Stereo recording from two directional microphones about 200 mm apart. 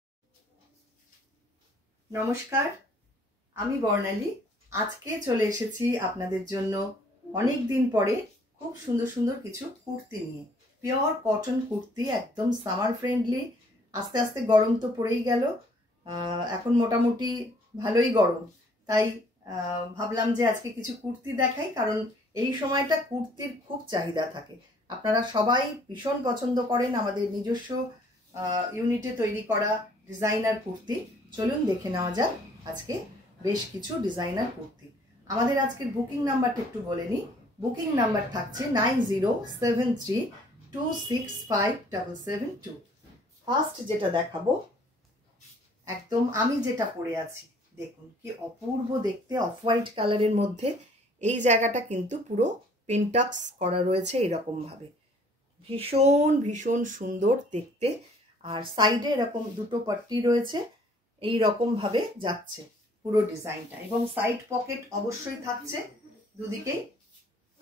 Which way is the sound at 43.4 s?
25° right (ahead or behind).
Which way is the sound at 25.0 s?
25° right (ahead or behind).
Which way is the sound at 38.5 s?
20° right (ahead or behind).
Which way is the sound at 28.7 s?
15° right (ahead or behind).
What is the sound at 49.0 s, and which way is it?
Speech, 20° right (ahead or behind).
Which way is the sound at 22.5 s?
20° right (ahead or behind).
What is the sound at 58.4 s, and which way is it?
A woman's voice, 25° right (ahead or behind).